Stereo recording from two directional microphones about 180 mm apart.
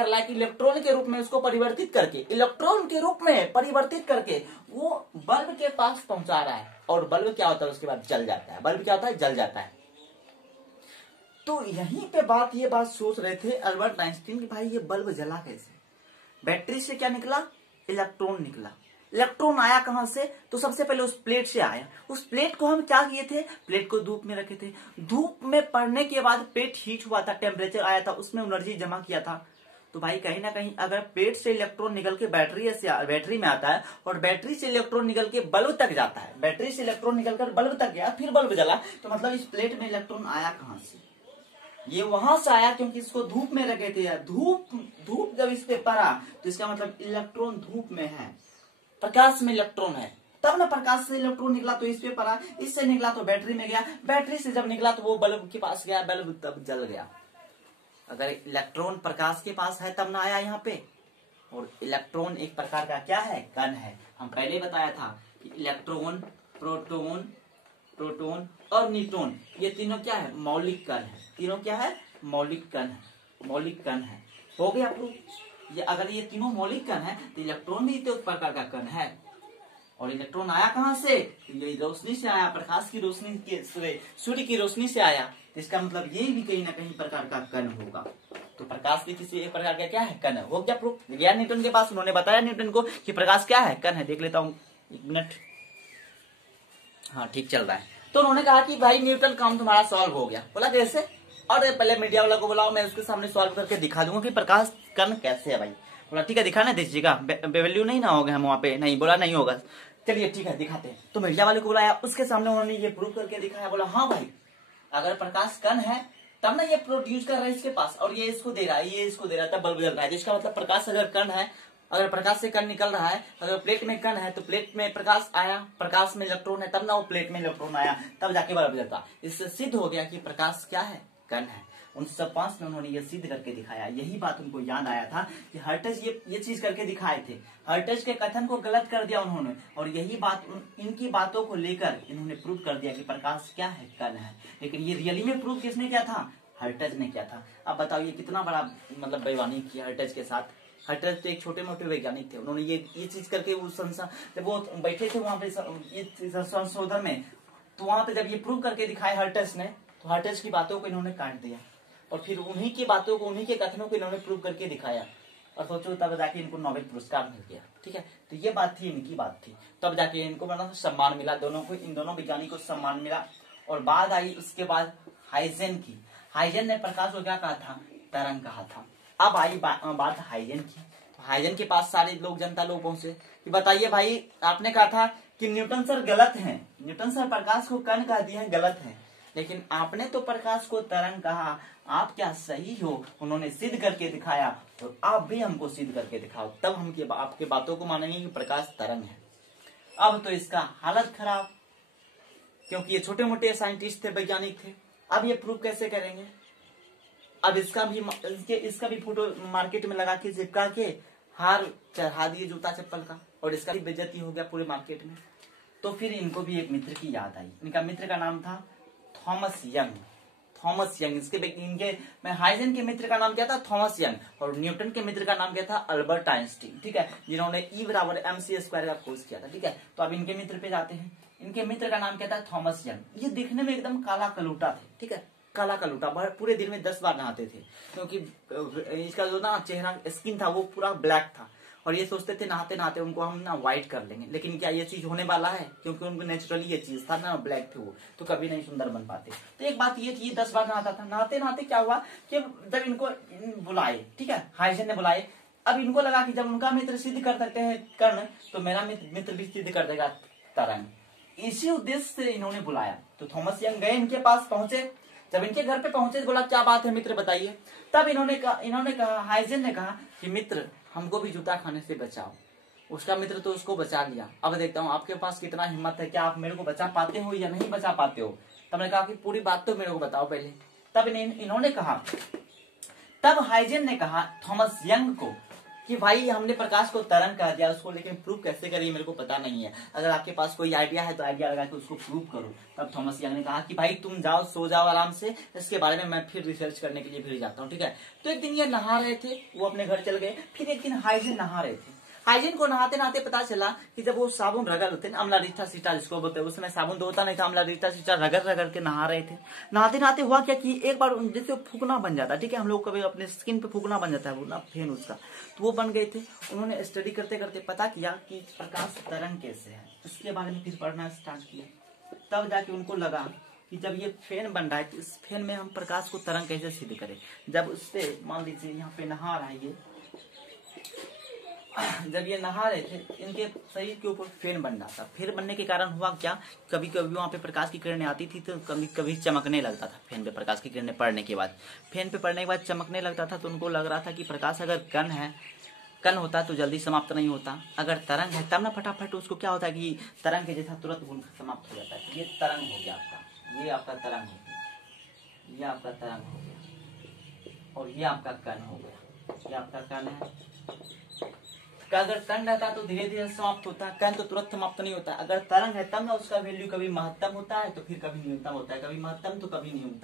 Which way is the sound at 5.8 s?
20° left (ahead or behind).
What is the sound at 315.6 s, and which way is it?
A woman's voice, 5° left (ahead or behind).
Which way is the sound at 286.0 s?
20° left (ahead or behind).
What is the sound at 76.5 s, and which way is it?
A woman's voice, 20° left (ahead or behind).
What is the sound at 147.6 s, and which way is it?
A man's voice, 20° left (ahead or behind).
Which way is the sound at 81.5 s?
25° left (ahead or behind).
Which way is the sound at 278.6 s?
10° left (ahead or behind).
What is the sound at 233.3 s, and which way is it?
Speech, 10° left (ahead or behind).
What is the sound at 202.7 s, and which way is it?
Speech, 15° left (ahead or behind).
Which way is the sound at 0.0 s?
25° left (ahead or behind).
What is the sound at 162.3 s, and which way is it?
Speech, 25° left (ahead or behind).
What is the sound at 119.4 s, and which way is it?
Speech, 30° left (ahead or behind).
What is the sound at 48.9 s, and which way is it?
A woman's voice, 30° left (ahead or behind).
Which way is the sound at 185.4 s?
10° left (ahead or behind).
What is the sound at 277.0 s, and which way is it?
Speech, 5° left (ahead or behind).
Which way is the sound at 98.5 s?
20° left (ahead or behind).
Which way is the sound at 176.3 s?
15° left (ahead or behind).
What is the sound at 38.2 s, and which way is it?
Speech, 35° left (ahead or behind).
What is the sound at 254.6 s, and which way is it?
A woman's voice, 10° left (ahead or behind).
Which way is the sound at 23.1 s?
10° left (ahead or behind).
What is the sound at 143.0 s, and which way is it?
Speech, 10° left (ahead or behind).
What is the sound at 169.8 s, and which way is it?
Speech, 25° left (ahead or behind).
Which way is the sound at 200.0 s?
10° left (ahead or behind).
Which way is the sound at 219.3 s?
10° left (ahead or behind).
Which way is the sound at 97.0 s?
30° left (ahead or behind).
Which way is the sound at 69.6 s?
20° left (ahead or behind).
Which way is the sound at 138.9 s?
10° left (ahead or behind).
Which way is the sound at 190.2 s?
10° left (ahead or behind).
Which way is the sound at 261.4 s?
10° left (ahead or behind).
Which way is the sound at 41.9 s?
25° left (ahead or behind).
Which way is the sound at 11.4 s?
25° left (ahead or behind).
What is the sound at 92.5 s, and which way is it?
Speech, 5° left (ahead or behind).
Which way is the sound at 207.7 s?
20° left (ahead or behind).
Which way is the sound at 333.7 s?
15° left (ahead or behind).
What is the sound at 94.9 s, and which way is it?
Speech, 20° left (ahead or behind).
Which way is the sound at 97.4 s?
55° left (ahead or behind).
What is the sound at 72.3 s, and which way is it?
A woman's voice, 15° left (ahead or behind).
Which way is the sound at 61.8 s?
20° left (ahead or behind).